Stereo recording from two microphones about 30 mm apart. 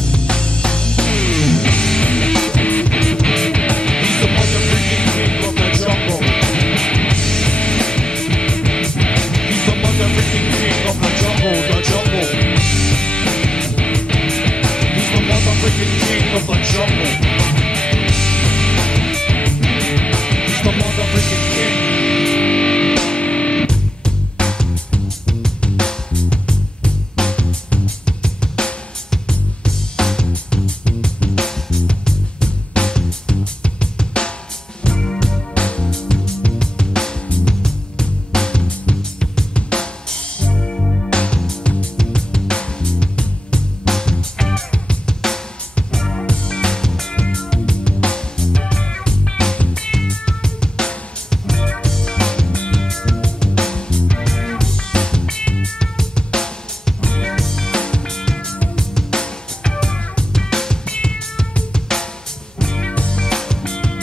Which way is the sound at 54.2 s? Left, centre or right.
Centre.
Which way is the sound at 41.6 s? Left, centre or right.
Left.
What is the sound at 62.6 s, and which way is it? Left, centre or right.
Music, left.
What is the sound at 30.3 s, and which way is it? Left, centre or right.
Music, left.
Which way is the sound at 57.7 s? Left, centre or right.
Left.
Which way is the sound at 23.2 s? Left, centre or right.
Left.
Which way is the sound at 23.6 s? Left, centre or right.
Left.